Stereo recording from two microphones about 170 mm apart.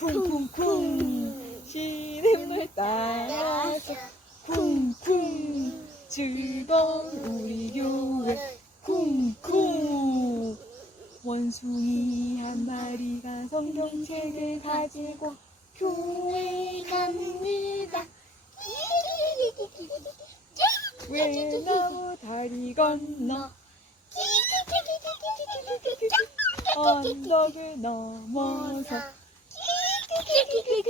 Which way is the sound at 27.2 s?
40° left (ahead or behind).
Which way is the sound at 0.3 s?
45° left (ahead or behind).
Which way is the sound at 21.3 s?
50° left (ahead or behind).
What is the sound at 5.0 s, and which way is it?
Owl, 45° left (ahead or behind).